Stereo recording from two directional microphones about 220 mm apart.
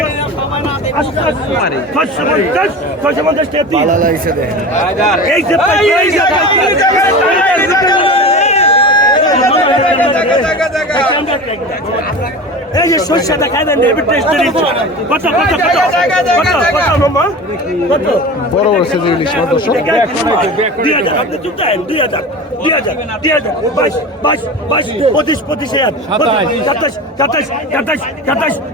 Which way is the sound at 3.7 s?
35° right (ahead or behind).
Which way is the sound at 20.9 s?
25° left (ahead or behind).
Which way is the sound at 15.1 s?
5° right (ahead or behind).